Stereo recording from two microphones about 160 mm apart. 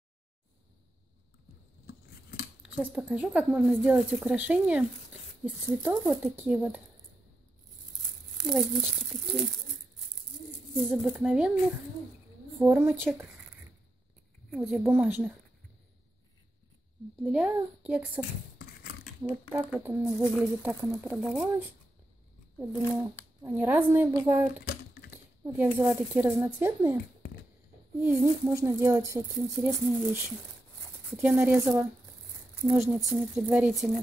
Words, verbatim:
Сейчас покажу, как можно сделать украшения из цветов. Вот такие вот гвоздички такие. Из обыкновенных формочек, вот я бумажных, для кексов. Вот так вот оно выглядит, так оно продавалось. Я думаю, они разные бывают. Вот я взяла такие разноцветные, и из них можно делать всякие интересные вещи. Вот я нарезала ножницами предварительно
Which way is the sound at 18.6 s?
65° left (ahead or behind).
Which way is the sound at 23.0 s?
10° right (ahead or behind).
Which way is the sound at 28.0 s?
10° right (ahead or behind).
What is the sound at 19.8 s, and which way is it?
Speech, 15° right (ahead or behind).